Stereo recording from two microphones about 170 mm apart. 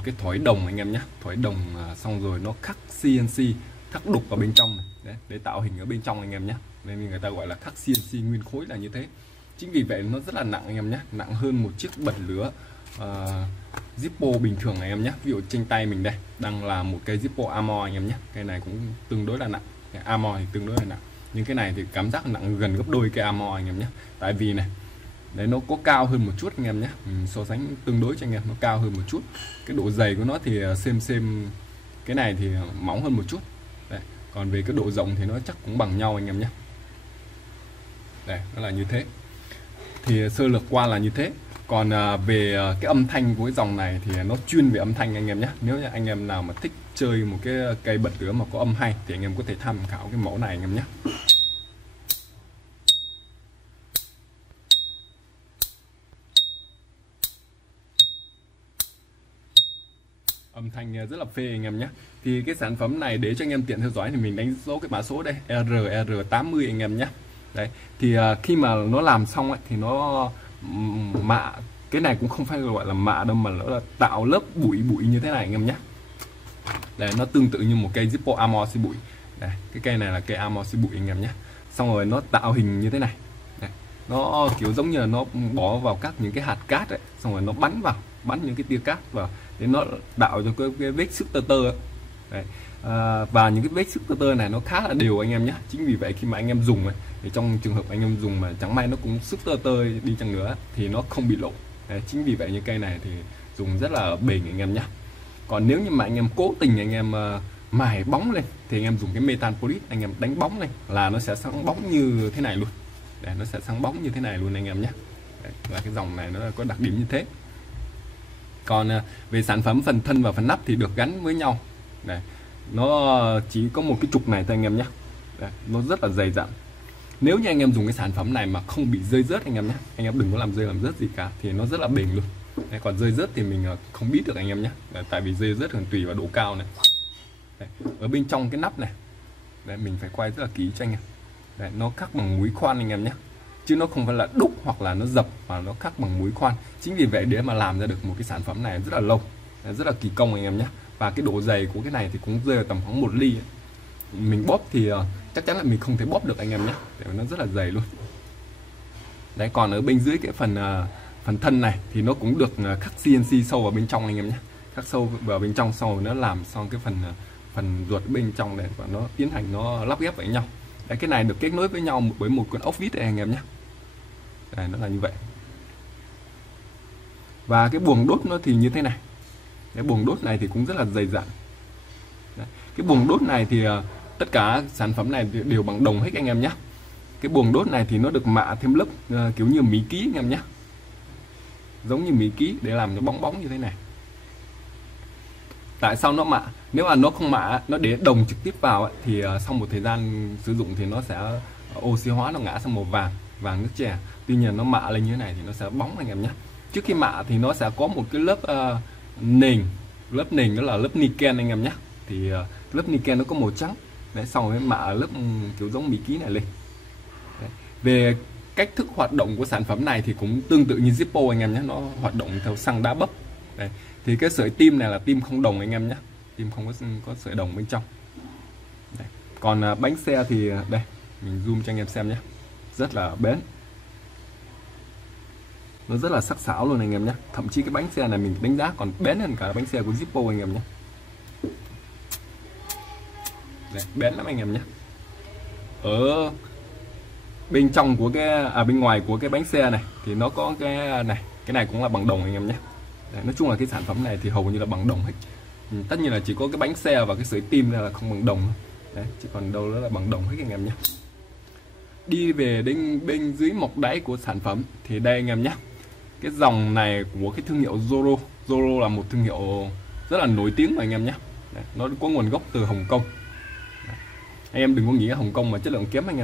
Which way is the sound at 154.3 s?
15° left (ahead or behind).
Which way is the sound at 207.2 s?
5° left (ahead or behind).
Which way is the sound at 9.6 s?
10° left (ahead or behind).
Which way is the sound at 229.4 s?
10° left (ahead or behind).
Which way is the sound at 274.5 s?
5° left (ahead or behind).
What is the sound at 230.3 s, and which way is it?
A man's voice, 15° left (ahead or behind).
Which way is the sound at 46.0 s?
5° left (ahead or behind).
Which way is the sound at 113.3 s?
Centre (ahead or behind).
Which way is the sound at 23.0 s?
5° left (ahead or behind).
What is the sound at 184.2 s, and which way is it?
A man's voice, 5° left (ahead or behind).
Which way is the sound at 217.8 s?
10° left (ahead or behind).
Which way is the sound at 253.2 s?
15° left (ahead or behind).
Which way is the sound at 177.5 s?
15° left (ahead or behind).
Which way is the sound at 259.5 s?
15° left (ahead or behind).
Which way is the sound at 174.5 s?
5° left (ahead or behind).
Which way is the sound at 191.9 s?
10° left (ahead or behind).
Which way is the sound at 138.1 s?
10° left (ahead or behind).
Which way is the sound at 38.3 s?
5° left (ahead or behind).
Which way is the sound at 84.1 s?
10° left (ahead or behind).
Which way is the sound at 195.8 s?
5° left (ahead or behind).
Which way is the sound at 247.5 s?
5° left (ahead or behind).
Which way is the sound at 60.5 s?
Centre (ahead or behind).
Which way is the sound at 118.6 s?
Centre (ahead or behind).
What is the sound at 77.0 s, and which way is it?
Speech, 5° left (ahead or behind).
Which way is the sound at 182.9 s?
10° left (ahead or behind).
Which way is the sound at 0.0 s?
Centre (ahead or behind).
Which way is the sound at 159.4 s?
5° left (ahead or behind).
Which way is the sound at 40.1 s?
5° left (ahead or behind).